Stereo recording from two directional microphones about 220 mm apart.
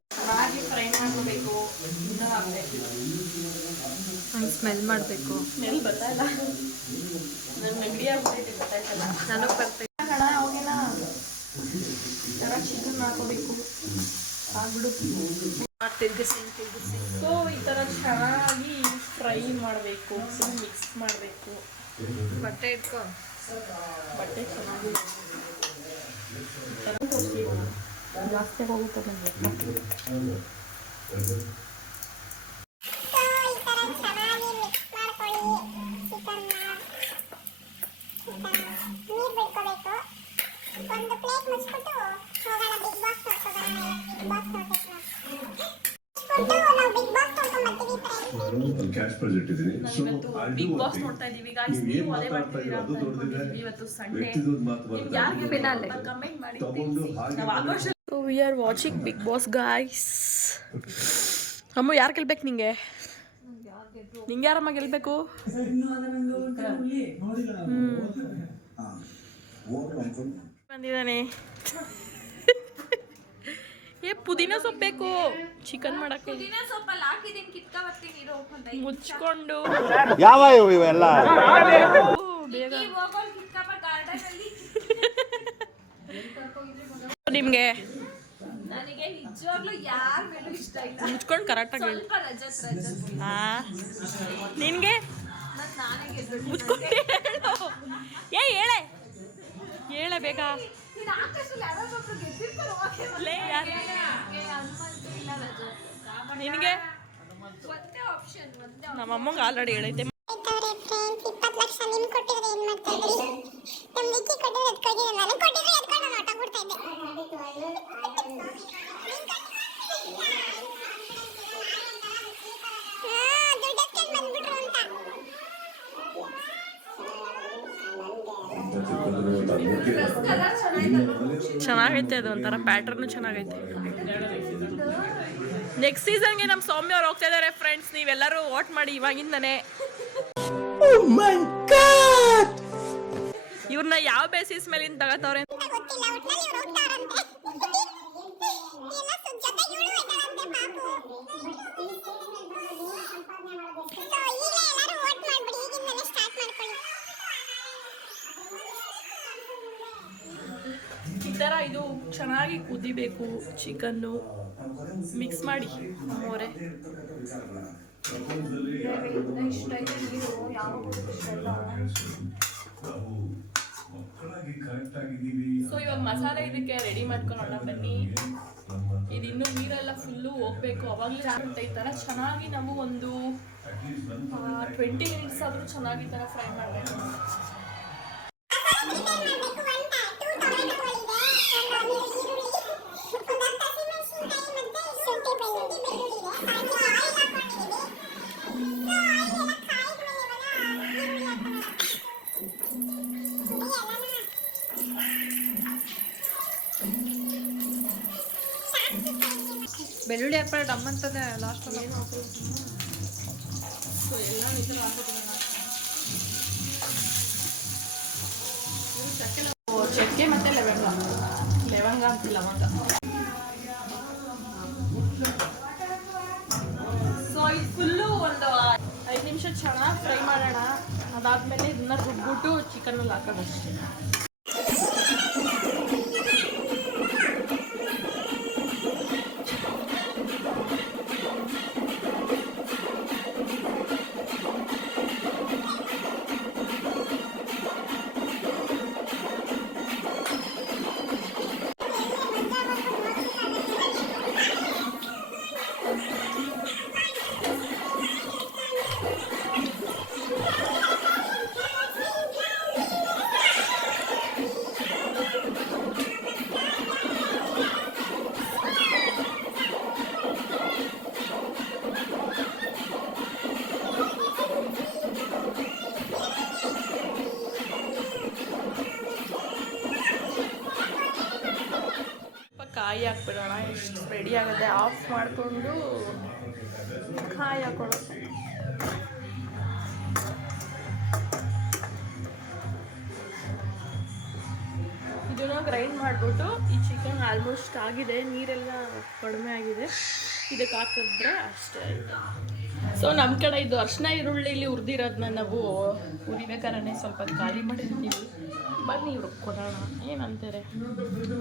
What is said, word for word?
ರಾಗಿ fry ಮಾಡಬೇಕು. ಹಂಗೆ smell ಮಾಡಬೇಕು. ಸ್ಮೆಲ್ ಬರ್ತಾ ಇಲ್ಲ, ನನ್ನ ನೆಗಡಿ ಆಗ್ಬಿಟ್ಟೈತೆ, ಗೊತ್ತಾಯ್ತಲ್ಲ. ನನಗೆ ಬರ್ತೈತೆ ಕಣ. ಹೋಗಿನ ಥರ ಚಿಕನ್ ಹಾಕೋಬೇಕು. ಆಗ್ಬಿಡು ತಿರ್ಗಿಸಿ ತಿರ್ಗಿಸಿ. ಸೊ ಈ ಥರ ಚೆನ್ನಾಗಿ ಫ್ರೈ ಮಾಡಬೇಕು, ಮಿಕ್ಸ್ ಮಾಡಬೇಕು. ಬಟ್ಟೆ ಇಟ್ಕೊ, ಬಟ್ಟೆ ಚೆನ್ನಾಗಿ ಜಾಸ್ತಿ ಹೋಗುತ್ತೆ ನನಗೆ. ಒಂದು ಪ್ಲೇಟ್ ಮುಚ್ಚಿಬಿಟ್ಟು ಹೋಗೋಣ ಬಿಗ್ ಬಾಸ್ ನೋಡ್ಕೊಬರೋಣ. ಬಿಗ್ ಬಾಸ್ ನೋಡ್ಬೇಕು ನಾವು big boss ನೋಡ್ಕೊಂಡ್ಬರ್ತೀವಿ friends. Big boss ನೋಡ್ತಾ ಇದೀವಿ ಗಾಯ್ಸ್. ನೀವು ಅದೇ ಮಾಡ್ತಿದ್ದೀರಾ ಅಂತ ಅನ್ಕೊಂಡಿದ್ದೀವಿ. ಇವತ್ತು ಸಂಡೇ. ಯಾರಿಗೆ ಫಿನಾಲೆ ಕಮೆಂಟ್ ಮಾಡಿ ನಾವು ಆಗೋಷ್ಟು. So we are watching big boss guys. ಅಮ್ಮ ಯಾರು ಗೆಲ್ಬೇಕು ನಿಂಗೆ? ನಿಂಗೆ ಯಾರಮ್ಮ ಗೆಲ್ಬೇಕು? ಬಂದಿದ್ದಾನೆ. ಏ ಪುದೀನ ಸೊಪ್ಪು ಬೇಕು ಚಿಕನ್ ಮಾಡಕ್ಕೆ. ಪುದೀನ ಸೊಪ್ಪಲ್ಲಿ ಹಾಕಿದ್ದೀನಿ, ಕಿತ್ಕ ಬರ್ತೀನಿ ಇರು ಅಂತ ಮುಚ್ಕೊಂಡು. ಯಾವ ಇವೆಲ್ಲ ಬೇಗ ಹೋಗೋಲ್ ಕಿತ್ಕ ಬಾ ಗಾರ್ಡನ್ ಅಲ್ಲಿ. ನಿಮಗೆ ನನಗೆ ನಿಜವಾಗ್ಲೂ ಯಾರ ಮೇಲೂ ಇಷ್ಟ ಇಲ್ಲ. ಮುಚ್ಕೊಂಡು ಕರೆಕ್ಟ್ ಆಗಿ ಸ್ವಲ್ಪ ರಜತ್ ರಜತ್. ಹಾ ನಿನಗೆ ನಾನು ನಾನೇ ಗೆಲ್ಬೇಕು. ಮುಚ್ಕೊಂಡು ಹೇಳು. ಏ ಹೇಳೆ ಹೇಳ ಬೇಗ. ನಿನಗೆ ನಮ್ಮಮ್ಮಂಗೆ ಆಲ್ರೆಡಿ ಹೇಳೈತೆ. ಚೆನ್ನಾಗೈತೆ, ಅದು ಒಂಥರ ಪ್ಯಾಟರ್ನು ಚೆನ್ನಾಗೈತೆ. ನೆಕ್ಸ್ಟ್ ಸೀಸನ್ಗೆ ನಮ್ಮ ಸೌಮ್ಯ ಅವ್ರು ಹೋಗ್ತಾ ಇದ್ದಾರೆ ಫ್ರೆಂಡ್ಸ್. ನೀವೆಲ್ಲರೂ ವೋಟ್ ಮಾಡಿ ಇವಾಗಿಂದನೇ. ಇವ್ರನ್ನ ಯಾವ ಬೇಸಿಸ್ ಮೇಲಿಂದ ತಗೋತವ್ರೆ ಈ ಥರ. ಇದು ಚೆನ್ನಾಗಿ ಕುದಿಬೇಕು. ಚಿಕನ್ನು ಮಿಕ್ಸ್ ಮಾಡಿ ಮೋರೆ. ಸೊ ಇವಾಗ ಮಸಾಲೆ ಇದಕ್ಕೆ ರೆಡಿ ಮಾಡ್ಕೊಳ್ಳೋಣ ಬನ್ನಿ. ಇದು ಇನ್ನೂ ನೀರೆಲ್ಲ ಫುಲ್ಲು ಹೋಗ್ಬೇಕು, ಅವಾಗಲೇ ಆಗುತ್ತೆ. ಈ ಥರ ಚೆನ್ನಾಗಿ ನಾವು ಒಂದು ಟ್ವೆಂಟಿ ಮಿನಿಟ್ಸ್ ಆದರೂ ಚೆನ್ನಾಗಿ ಈ ಥರ ಫ್ರೈ ಮಾಡಬೇಕು. ಬೆಳ್ಳುಳ್ಳಿ ಹಾಕ್ಬೇಡ ಡಮ್ಮಂತದೆ ಲಾಸ್ಟಲ್ಲಿ. ಸೊ ಎಲ್ಲ ಈ ಥರ ಹಾಕೋಬಿಡೋಣ. ಚಕ್ಕೆ ಮತ್ತು ಲವಂಗ ಲವಂಗ ಅಂತ ಲವಂಗ ಸೊ ಇದು ಫುಲ್ಲು ಒಂದು ಐದು ನಿಮಿಷ ಚೆನ್ನಾಗಿ ಫ್ರೈ ಮಾಡೋಣ. ಅದಾದಮೇಲೆ ಇದನ್ನ ರುಬ್ಬಿಟ್ಟು ಚಿಕನಲ್ಲಿ ಹಾಕೋದಷ್ಟೇ. ಕಾಯಿ ಹಾಕ್ಬಿಡೋಣ. ಎಷ್ಟು ರೆಡಿ ಆಗುತ್ತೆ. ಆಫ್ ಮಾಡಿಕೊಂಡು ಕಾಯಿ ಹಾಕೊಳ್ಳೋದು. ಇದನ್ನು ಗ್ರೈಂಡ್ ಮಾಡಿಬಿಟ್ಟು ಈ ಚಿಕನ್ ಆಲ್ಮೋಸ್ಟ್ ಆಗಿದೆ, ನೀರೆಲ್ಲ ಕಡಿಮೆ ಆಗಿದೆ, ಇದಕ್ಕೆ ಹಾಕಿದ್ರೆ ಅಷ್ಟೇ ಆಯಿತು. ಸೊ ನಮ್ಮ ಕಡೆ ಇದು ಅರಿಶಿನ ಈರುಳ್ಳಿಲಿ ಹುರಿದಿರೋದನ್ನ ನಾವು ಹುರಿಬೇಕಾದ್ರೆ ಸ್ವಲ್ಪ ಖಾಲಿ ಮಾಡಿರ್ತೀವಿ. ಬನ್ನಿ ಹುರ್ಕೊಡೋಣ ಏನಂತಾರೆ.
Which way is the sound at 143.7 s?
5° left (ahead or behind).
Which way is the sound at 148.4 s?
5° left (ahead or behind).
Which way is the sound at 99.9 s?
5° left (ahead or behind).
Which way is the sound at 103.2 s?
5° left (ahead or behind).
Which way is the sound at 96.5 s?
5° left (ahead or behind).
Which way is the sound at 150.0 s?
15° right (ahead or behind).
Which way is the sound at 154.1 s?
5° left (ahead or behind).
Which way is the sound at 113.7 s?
5° left (ahead or behind).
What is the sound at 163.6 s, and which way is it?
Speech, 5° left (ahead or behind).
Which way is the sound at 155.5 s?
5° left (ahead or behind).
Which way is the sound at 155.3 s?
10° right (ahead or behind).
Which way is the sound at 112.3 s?
30° right (ahead or behind).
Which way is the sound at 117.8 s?
10° left (ahead or behind).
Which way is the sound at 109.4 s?
Centre (ahead or behind).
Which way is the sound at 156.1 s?
15° right (ahead or behind).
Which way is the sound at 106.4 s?
5° left (ahead or behind).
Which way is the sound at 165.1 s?
Centre (ahead or behind).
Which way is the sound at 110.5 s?
5° left (ahead or behind).